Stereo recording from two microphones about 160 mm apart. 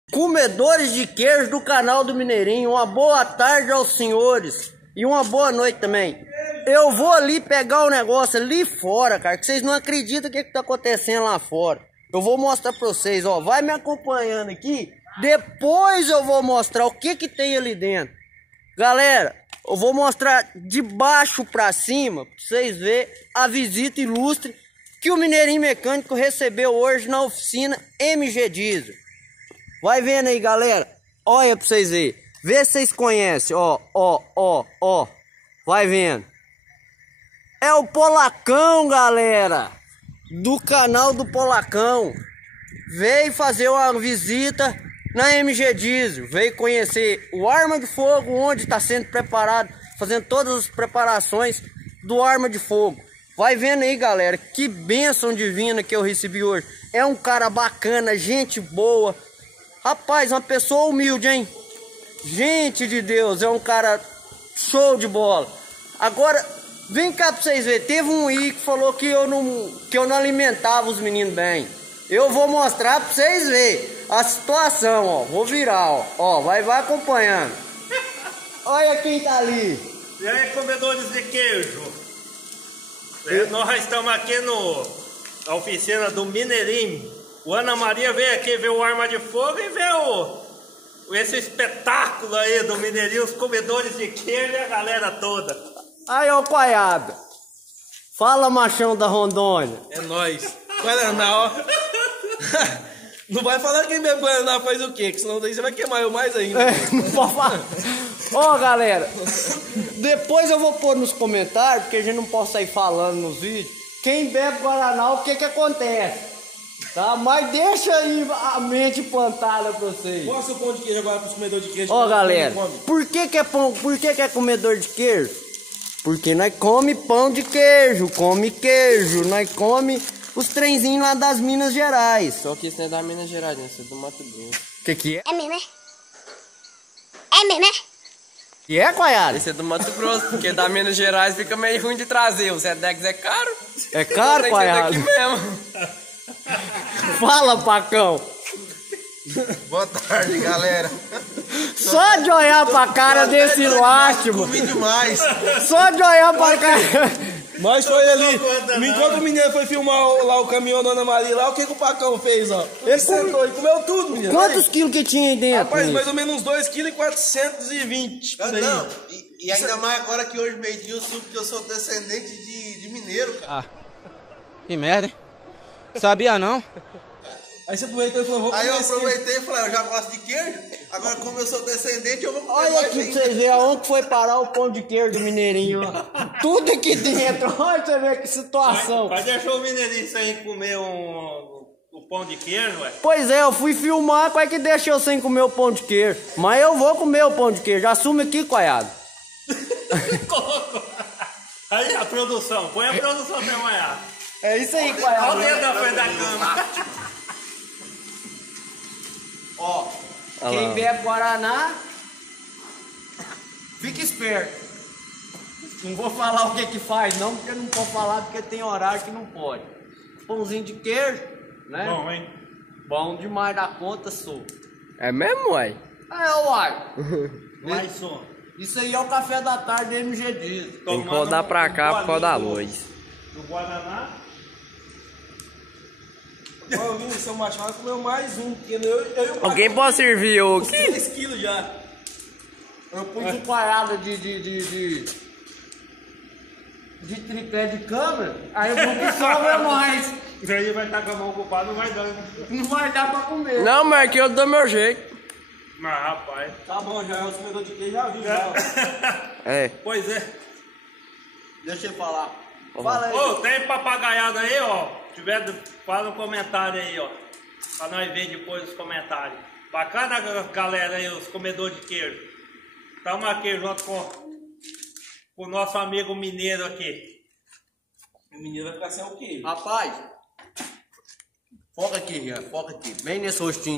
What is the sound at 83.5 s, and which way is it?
A man's voice, 5° left (ahead or behind).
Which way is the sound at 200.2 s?
35° left (ahead or behind).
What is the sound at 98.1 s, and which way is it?
A man's voice, 10° left (ahead or behind).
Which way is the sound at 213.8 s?
5° right (ahead or behind).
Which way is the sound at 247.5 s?
20° right (ahead or behind).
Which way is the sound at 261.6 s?
5° right (ahead or behind).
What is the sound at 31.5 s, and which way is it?
Speech, 10° right (ahead or behind).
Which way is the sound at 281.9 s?
Centre (ahead or behind).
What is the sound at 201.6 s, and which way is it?
A man's voice, 30° left (ahead or behind).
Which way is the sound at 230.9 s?
5° right (ahead or behind).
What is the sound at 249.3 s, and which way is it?
A man's voice, centre (ahead or behind).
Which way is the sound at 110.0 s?
40° right (ahead or behind).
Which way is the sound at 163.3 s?
15° right (ahead or behind).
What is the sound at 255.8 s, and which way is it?
A man's voice, 10° left (ahead or behind).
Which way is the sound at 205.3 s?
20° left (ahead or behind).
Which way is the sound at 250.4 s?
15° left (ahead or behind).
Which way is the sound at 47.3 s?
5° left (ahead or behind).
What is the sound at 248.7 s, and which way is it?
A man's voice, 10° left (ahead or behind).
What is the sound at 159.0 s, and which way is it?
A man's voice, 50° right (ahead or behind).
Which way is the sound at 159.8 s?
40° right (ahead or behind).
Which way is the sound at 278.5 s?
30° right (ahead or behind).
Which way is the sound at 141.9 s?
10° left (ahead or behind).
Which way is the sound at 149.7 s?
Centre (ahead or behind).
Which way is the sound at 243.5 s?
15° right (ahead or behind).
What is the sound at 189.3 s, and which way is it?
A man's voice, 40° left (ahead or behind).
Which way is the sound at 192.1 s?
10° left (ahead or behind).